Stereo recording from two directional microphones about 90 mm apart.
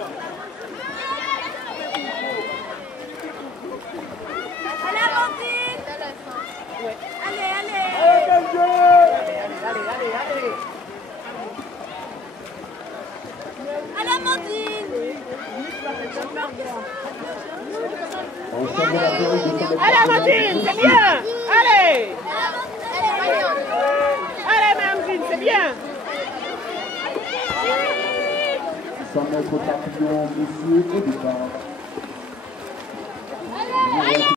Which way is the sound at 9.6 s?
25° right (ahead or behind).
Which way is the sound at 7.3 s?
25° right (ahead or behind).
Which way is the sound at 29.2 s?
90° left.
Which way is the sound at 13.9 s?
15° right (ahead or behind).